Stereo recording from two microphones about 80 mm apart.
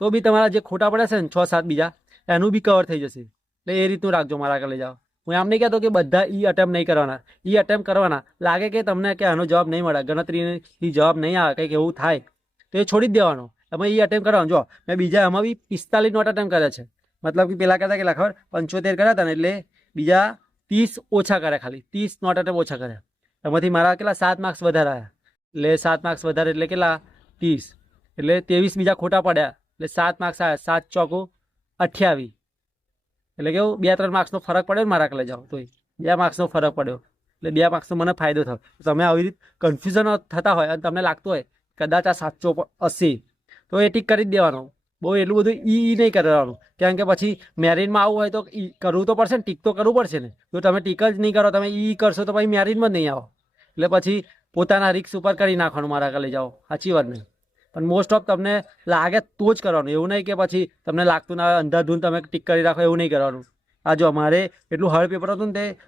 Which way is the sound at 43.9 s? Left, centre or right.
Centre.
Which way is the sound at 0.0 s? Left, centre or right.
Centre.